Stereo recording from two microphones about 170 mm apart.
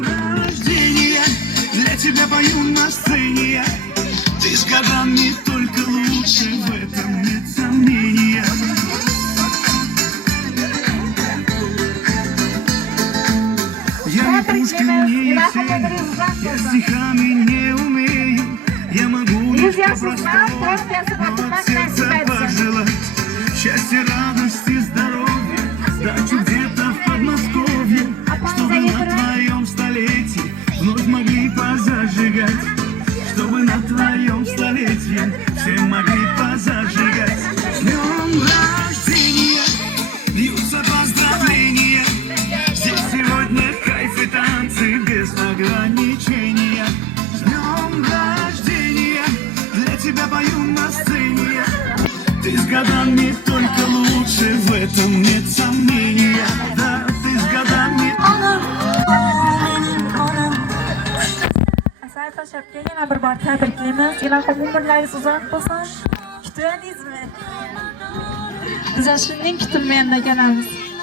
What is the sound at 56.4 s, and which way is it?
Music, centre (ahead or behind).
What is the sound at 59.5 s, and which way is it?
Music, 10° right (ahead or behind).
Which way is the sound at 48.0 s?
30° left (ahead or behind).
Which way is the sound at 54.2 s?
45° left (ahead or behind).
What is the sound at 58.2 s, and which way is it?
Music, 20° right (ahead or behind).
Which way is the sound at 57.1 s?
10° left (ahead or behind).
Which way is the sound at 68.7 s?
50° left (ahead or behind).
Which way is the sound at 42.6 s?
5° left (ahead or behind).